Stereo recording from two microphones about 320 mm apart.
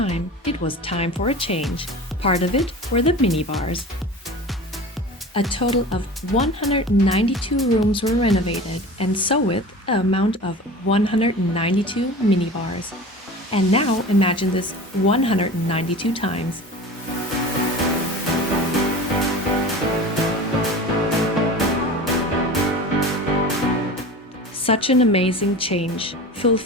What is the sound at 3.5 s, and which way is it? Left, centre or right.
Speech, centre.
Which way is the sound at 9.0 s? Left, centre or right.
Centre.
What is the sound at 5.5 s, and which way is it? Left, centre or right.
Speech, centre.